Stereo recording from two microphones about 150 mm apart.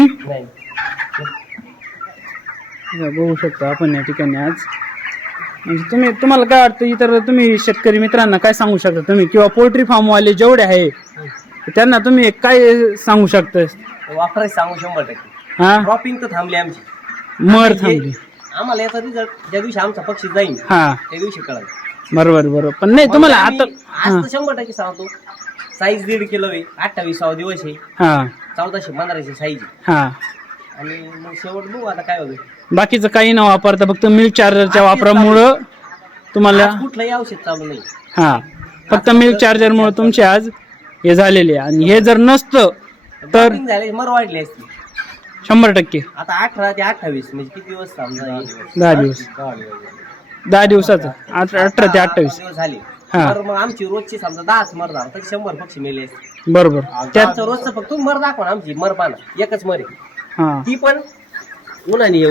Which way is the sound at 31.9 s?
5° right (ahead or behind).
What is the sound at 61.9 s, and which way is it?
Speech, 90° left.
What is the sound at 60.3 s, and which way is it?
Speech, 20° right (ahead or behind).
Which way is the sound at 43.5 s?
20° right (ahead or behind).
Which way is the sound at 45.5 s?
Centre (ahead or behind).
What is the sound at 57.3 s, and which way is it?
Speech, 15° right (ahead or behind).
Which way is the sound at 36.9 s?
10° right (ahead or behind).